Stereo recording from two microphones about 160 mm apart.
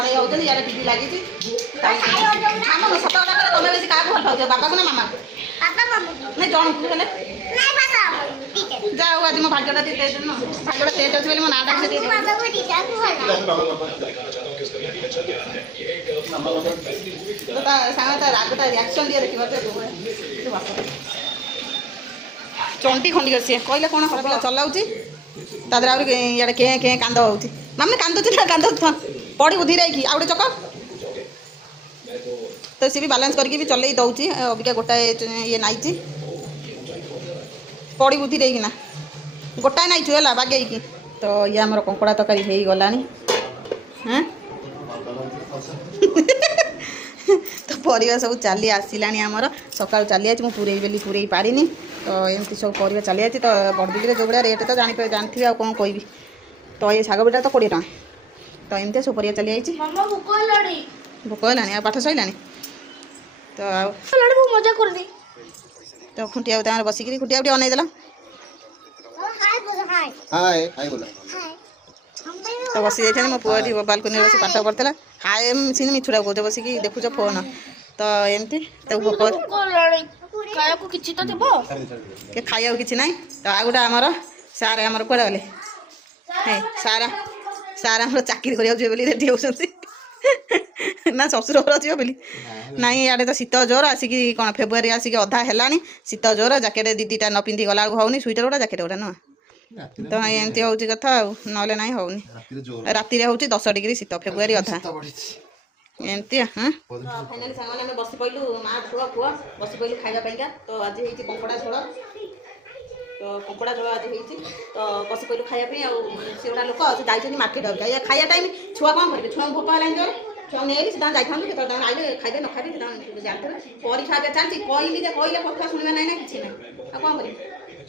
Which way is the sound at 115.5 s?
55° left (ahead or behind).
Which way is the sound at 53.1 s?
10° right (ahead or behind).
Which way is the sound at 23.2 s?
10° left (ahead or behind).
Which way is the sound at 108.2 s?
45° left (ahead or behind).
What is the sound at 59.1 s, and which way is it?
Speech, 10° right (ahead or behind).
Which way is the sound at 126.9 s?
70° left (ahead or behind).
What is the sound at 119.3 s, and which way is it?
A woman's voice, 50° left (ahead or behind).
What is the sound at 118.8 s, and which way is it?
Speech, 35° left (ahead or behind).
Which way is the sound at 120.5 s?
35° left (ahead or behind).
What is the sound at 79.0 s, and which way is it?
Speech, 5° left (ahead or behind).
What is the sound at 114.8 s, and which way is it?
A woman's voice, 25° left (ahead or behind).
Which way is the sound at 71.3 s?
20° left (ahead or behind).